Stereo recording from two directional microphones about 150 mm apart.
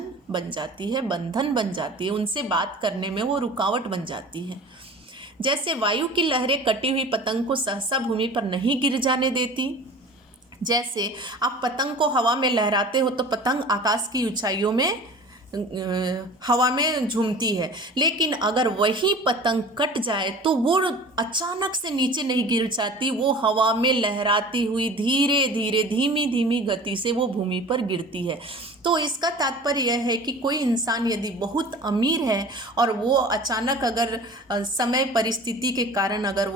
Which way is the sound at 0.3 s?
30° right (ahead or behind).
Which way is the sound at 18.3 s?
30° right (ahead or behind).